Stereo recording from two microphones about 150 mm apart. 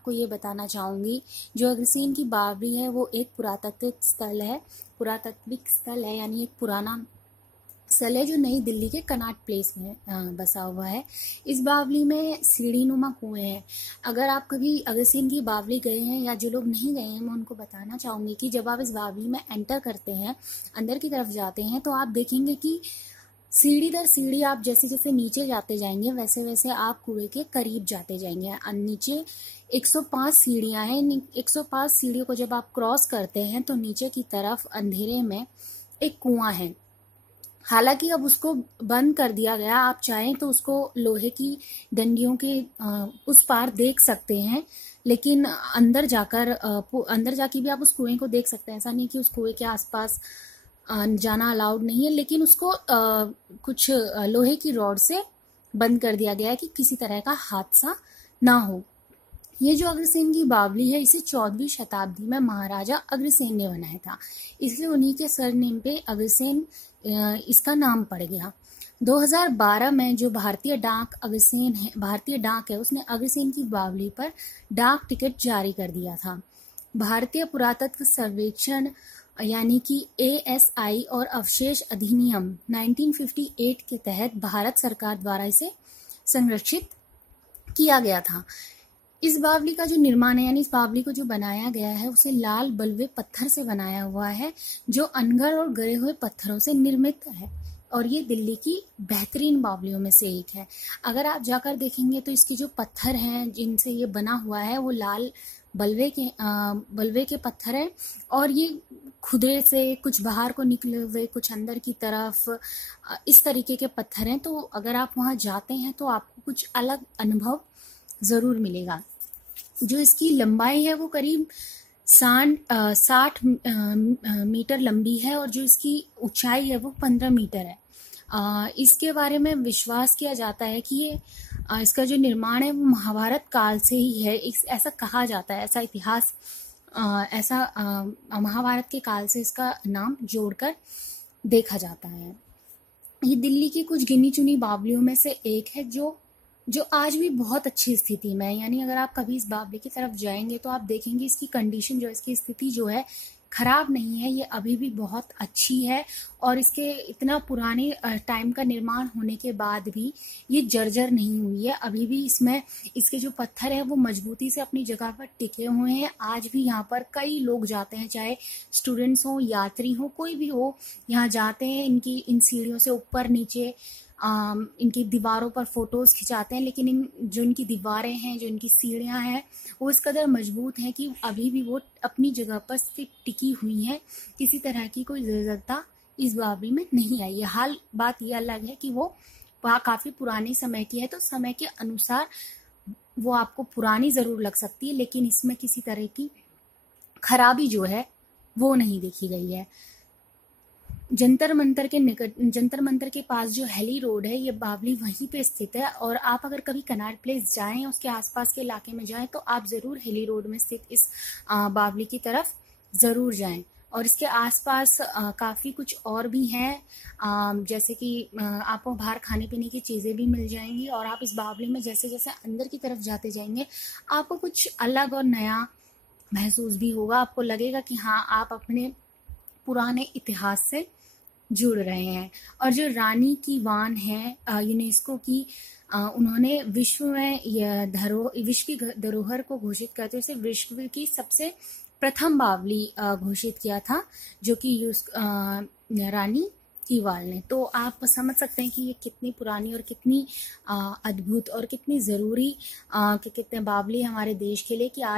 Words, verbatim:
आपको ये बताना चाहूँगी, जो अग्रसेन की बावड़ी है वो एक पुरातात्विक स्थल है पुरातात्विक स्थल है यानी एक पुराना स्थल है जो नई दिल्ली के कनॉट प्लेस में बसा हुआ है। इस बावली में सीढ़ीनुमा कुएं हैं। अगर आप कभी अग्रसेन की बावली गए हैं या जो लोग नहीं गए हैं, मैं उनको बताना चाहूँगी कि जब आप इस बावली में एंटर करते हैं, अंदर की तरफ जाते हैं, तो आप देखेंगे कि सीढ़ी दर सीढ़ी आप जैसे जैसे नीचे जाते जाएंगे वैसे वैसे आप कुएं के करीब जाते जाएंगे। नीचे एक सौ पाँच सीढ़ियाँ हैं। एक सौ पाँच सीढ़ियों को जब आप क्रॉस करते हैं तो नीचे की तरफ अंधेरे में एक कुआं है। हालांकि अब उसको बंद कर दिया गया, आप चाहें तो उसको लोहे की डंडियों के उस पार देख सकते हैं, लेकिन अंदर जाकर अंदर जाके भी आप उस कुएं को देख सकते हैं। ऐसा नहीं कि उस कुएं के आसपास जाना अलाउड नहीं है, लेकिन उसको आ, कुछ लोहे की रॉड से बंद कर दिया गया है कि किसी तरह का हादसा ना हो। ये जो अग्रसेन की बावली है, इसे चौदहवीं शताब्दी में महाराजा अग्रसेन ने बनाया था, इसलिए उन्हीं के सरनेम पे अग्रसेन इसका नाम पड़ गया। दो हज़ार बारह में जो भारतीय डाक अग्रसेन है भारतीय डाक है उसने अग्रसेन की बावली पर डाक टिकट जारी कर दिया था। भारतीय पुरातत्व सर्वेक्षण यानी कि ए एस आई और अवशेष अधिनियम उन्नीस सौ अट्ठावन के तहत भारत सरकार द्वारा इसे संरक्षित किया गया था। इस बावली का जो निर्माण है यानी इस बावली को जो बनाया गया है उसे लाल बलुए पत्थर से बनाया हुआ है, जो अनगढ़ और गड़े हुए पत्थरों से निर्मित है, और ये दिल्ली की बेहतरीन बावलियों में से एक है। अगर आप जाकर देखेंगे तो इसके जो पत्थर हैं जिनसे ये बना हुआ है वो लाल बलवे के आ, बलवे के पत्थर है, और ये खुदरे से कुछ बाहर को निकले हुए, कुछ अंदर की तरफ, इस तरीके के पत्थर हैं। तो अगर आप वहाँ जाते हैं तो आपको कुछ अलग अनुभव ज़रूर मिलेगा। जो इसकी लंबाई है वो करीब साठ साठ मीटर लंबी है, और जो इसकी ऊंचाई है वो पंद्रह मीटर है। आ, इसके बारे में विश्वास किया जाता है कि ये आ, इसका जो निर्माण है वो महाभारत काल से ही है। इस, ऐसा कहा जाता है, ऐसा इतिहास आ, ऐसा आ, महाभारत के काल से इसका नाम जोड़कर देखा जाता है। ये दिल्ली की कुछ गिनी चुनी बावलियों में से एक है जो जो आज भी बहुत अच्छी स्थिति में है। यानी अगर आप कभी इस बावली की तरफ जाएंगे तो आप देखेंगे इसकी कंडीशन जो है, इसकी स्थिति जो है खराब नहीं है, ये अभी भी बहुत अच्छी है, और इसके इतना पुराने टाइम का निर्माण होने के बाद भी ये जर्जर नहीं हुई है। अभी भी इसमें इसके जो पत्थर है वो मजबूती से अपनी जगह पर टिके हुए हैं। आज भी यहाँ पर कई लोग जाते हैं, चाहे स्टूडेंट्स हो, यात्री हो, कोई भी हो, यहाँ जाते हैं, इनकी इन सीढ़ियों से ऊपर नीचे आ, इनकी दीवारों पर फोटोज खिंचाते हैं। लेकिन इन जो इनकी दीवारें हैं, जो इनकी सीढ़ियां हैं, वो इस कदर मजबूत हैं कि अभी भी वो अपनी जगह पर स्थिर टिकी हुई हैं। किसी तरह की कोई जर्जरता इस बावली में नहीं आई है। हाल बात यह अलग है कि वो काफ़ी पुराने समय की है, तो समय के अनुसार वो आपको पुरानी ज़रूर लग सकती है, लेकिन इसमें किसी तरह की खराबी जो है वो नहीं देखी गई है। जंतर मंतर के निकट जंतर मंतर के पास जो हेली रोड है, ये बावली वहीं पे स्थित है, और आप अगर कभी कनॉट प्लेस जाएं, उसके आसपास के इलाके में जाएं, तो आप ज़रूर हेली रोड में स्थित इस बावली की तरफ ज़रूर जाएं। और इसके आसपास काफ़ी कुछ और भी हैं, जैसे कि आपको बाहर खाने पीने की चीज़ें भी मिल जाएंगी, और आप इस बावली में जैसे जैसे अंदर की तरफ जाते जाएंगे आपको कुछ अलग और नया महसूस भी होगा। आपको लगेगा कि हाँ, आप अपने पुराने इतिहास से जुड़ रहे हैं। और जो रानी की वान है यूनेस्को की, आ, उन्होंने विश्व में यह धरो विश्व की धरोहर को घोषित करते हुए इसे विश्व की सबसे प्रथम बावली घोषित किया था, जो कि रानी की वाल ने। तो आप समझ सकते हैं कि ये कितनी पुरानी और कितनी अद्भुत और कितनी ज़रूरी कि कितने बावली हमारे देश के लिए कि आज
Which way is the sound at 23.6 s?
15° left (ahead or behind).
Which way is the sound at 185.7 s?
15° left (ahead or behind).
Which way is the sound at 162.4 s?
20° left (ahead or behind).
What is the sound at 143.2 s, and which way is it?
A woman's voice, 20° left (ahead or behind).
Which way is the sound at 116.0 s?
15° left (ahead or behind).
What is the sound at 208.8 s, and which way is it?
A woman's voice, 15° left (ahead or behind).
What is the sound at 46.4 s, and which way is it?
A woman's voice, 20° left (ahead or behind).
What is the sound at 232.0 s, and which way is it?
A woman's voice, 20° left (ahead or behind).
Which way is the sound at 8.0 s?
15° left (ahead or behind).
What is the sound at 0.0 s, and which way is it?
A woman's voice, 20° left (ahead or behind).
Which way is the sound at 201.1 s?
15° left (ahead or behind).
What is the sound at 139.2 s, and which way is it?
A woman's voice, 20° left (ahead or behind).